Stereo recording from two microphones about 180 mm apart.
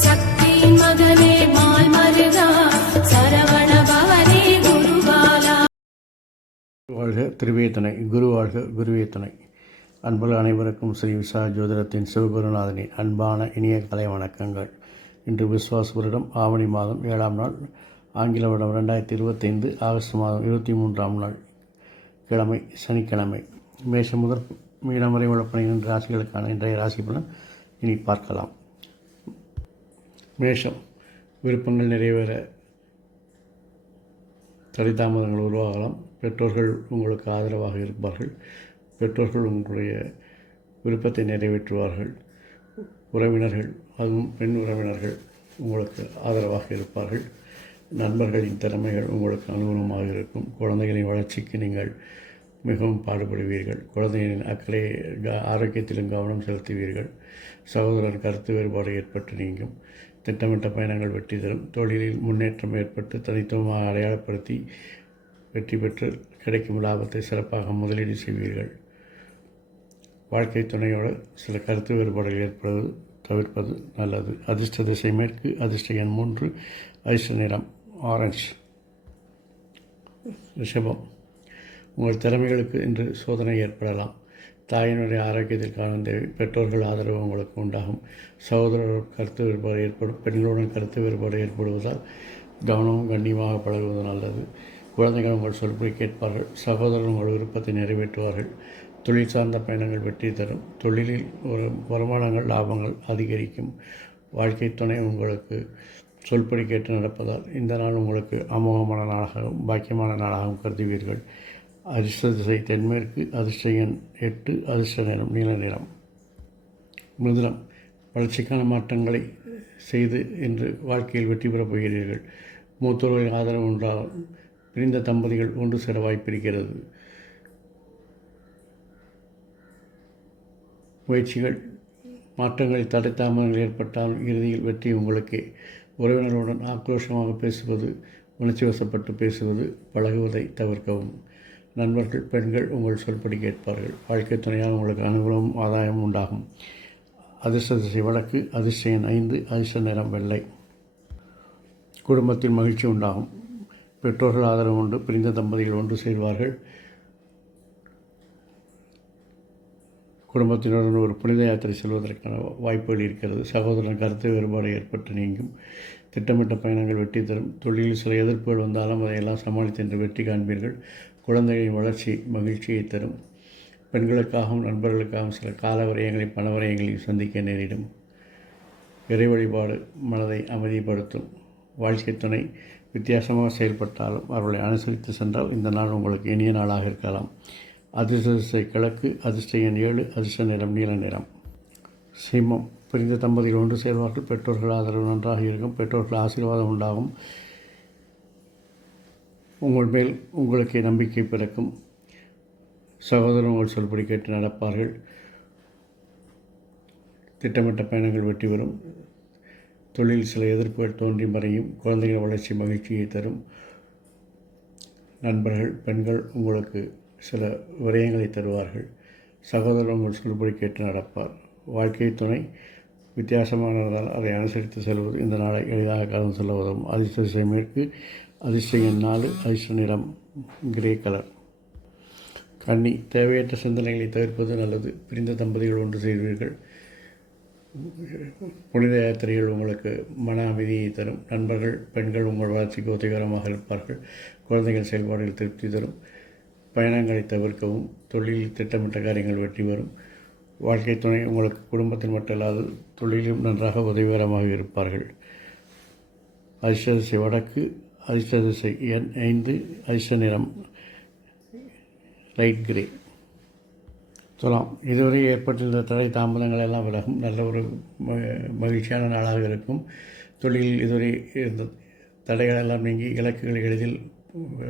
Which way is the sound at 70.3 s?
50° right (ahead or behind).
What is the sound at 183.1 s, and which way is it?
Speech, 40° right (ahead or behind).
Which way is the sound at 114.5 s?
35° right (ahead or behind).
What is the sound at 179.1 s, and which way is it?
Speech, 55° right (ahead or behind).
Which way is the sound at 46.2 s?
50° right (ahead or behind).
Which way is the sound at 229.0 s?
35° right (ahead or behind).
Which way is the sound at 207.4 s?
45° right (ahead or behind).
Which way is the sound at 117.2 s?
40° right (ahead or behind).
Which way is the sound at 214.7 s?
45° right (ahead or behind).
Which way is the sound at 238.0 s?
55° right (ahead or behind).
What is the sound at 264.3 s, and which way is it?
Speech, 25° right (ahead or behind).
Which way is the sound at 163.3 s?
40° right (ahead or behind).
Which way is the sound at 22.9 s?
25° right (ahead or behind).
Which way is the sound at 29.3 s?
20° right (ahead or behind).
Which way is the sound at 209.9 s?
45° right (ahead or behind).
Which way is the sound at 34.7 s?
45° right (ahead or behind).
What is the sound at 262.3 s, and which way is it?
A man's voice, 30° right (ahead or behind).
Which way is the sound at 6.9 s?
20° right (ahead or behind).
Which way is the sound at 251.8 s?
40° right (ahead or behind).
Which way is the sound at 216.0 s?
50° right (ahead or behind).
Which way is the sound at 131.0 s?
45° right (ahead or behind).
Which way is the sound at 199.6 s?
30° right (ahead or behind).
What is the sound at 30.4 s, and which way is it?
Speech, 40° right (ahead or behind).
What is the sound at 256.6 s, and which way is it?
A man's voice, 30° right (ahead or behind).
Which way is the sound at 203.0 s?
35° right (ahead or behind).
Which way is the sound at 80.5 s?
50° right (ahead or behind).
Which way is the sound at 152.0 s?
25° right (ahead or behind).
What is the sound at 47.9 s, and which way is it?
Speech, 45° right (ahead or behind).